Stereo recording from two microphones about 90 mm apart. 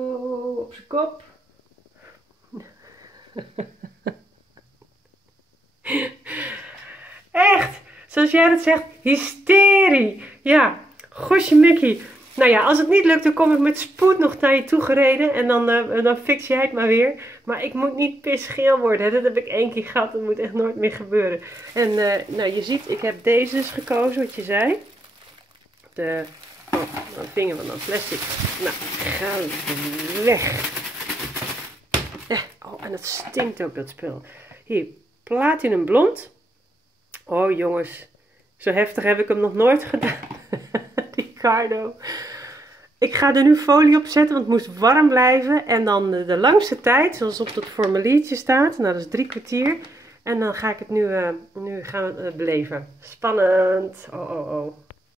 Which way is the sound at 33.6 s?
20° right (ahead or behind).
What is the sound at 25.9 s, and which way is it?
Speech, 20° right (ahead or behind).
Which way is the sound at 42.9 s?
40° right (ahead or behind).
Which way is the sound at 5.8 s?
15° right (ahead or behind).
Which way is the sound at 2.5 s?
40° right (ahead or behind).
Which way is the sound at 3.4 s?
65° right (ahead or behind).